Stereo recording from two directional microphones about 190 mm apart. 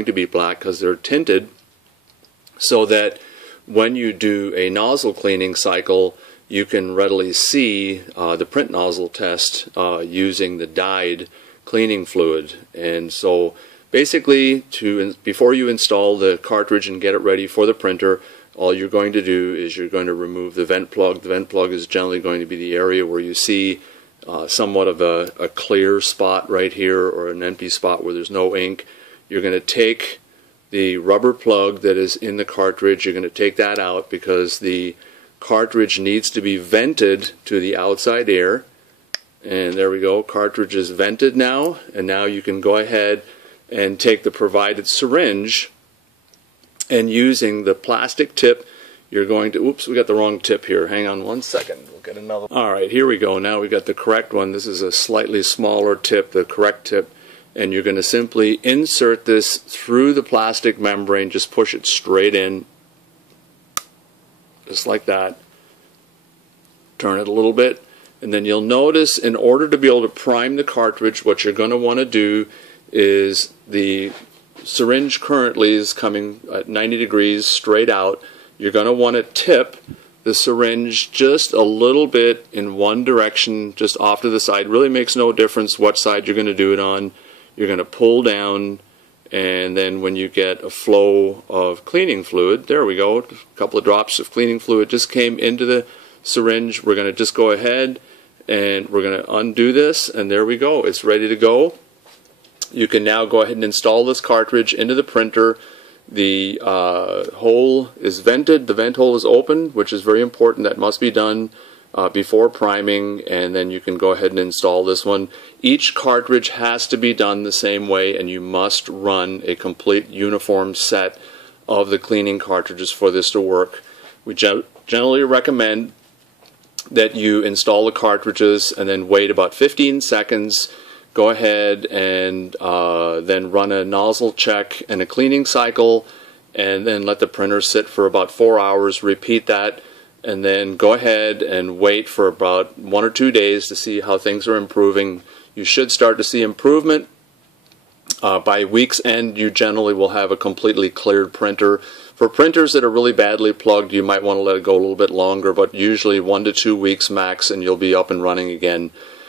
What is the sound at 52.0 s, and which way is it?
Speech, 5° left (ahead or behind).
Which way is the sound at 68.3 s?
45° right (ahead or behind).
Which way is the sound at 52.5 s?
45° right (ahead or behind).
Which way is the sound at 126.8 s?
30° right (ahead or behind).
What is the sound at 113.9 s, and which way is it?
Speech, 30° right (ahead or behind).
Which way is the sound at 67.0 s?
45° right (ahead or behind).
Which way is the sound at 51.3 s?
15° right (ahead or behind).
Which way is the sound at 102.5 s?
30° right (ahead or behind).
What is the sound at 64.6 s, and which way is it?
Speech, 45° right (ahead or behind).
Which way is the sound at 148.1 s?
25° right (ahead or behind).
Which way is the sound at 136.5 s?
30° right (ahead or behind).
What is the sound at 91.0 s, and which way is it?
Speech, 50° right (ahead or behind).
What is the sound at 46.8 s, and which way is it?
Speech, 45° right (ahead or behind).